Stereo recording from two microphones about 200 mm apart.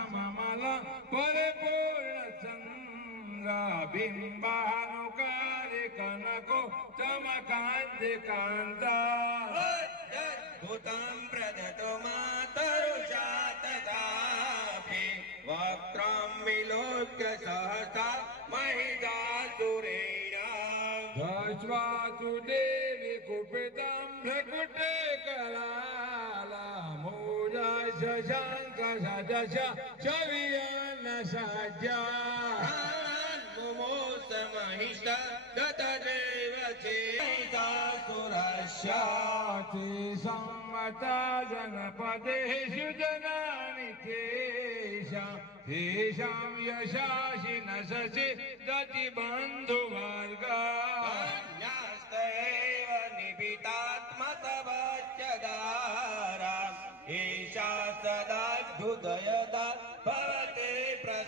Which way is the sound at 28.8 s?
40° right (ahead or behind).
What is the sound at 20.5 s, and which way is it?
Mantra, 45° right (ahead or behind).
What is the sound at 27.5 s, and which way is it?
Music, 35° right (ahead or behind).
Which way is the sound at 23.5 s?
45° right (ahead or behind).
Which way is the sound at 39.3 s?
20° right (ahead or behind).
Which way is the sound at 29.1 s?
40° right (ahead or behind).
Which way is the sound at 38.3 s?
20° left (ahead or behind).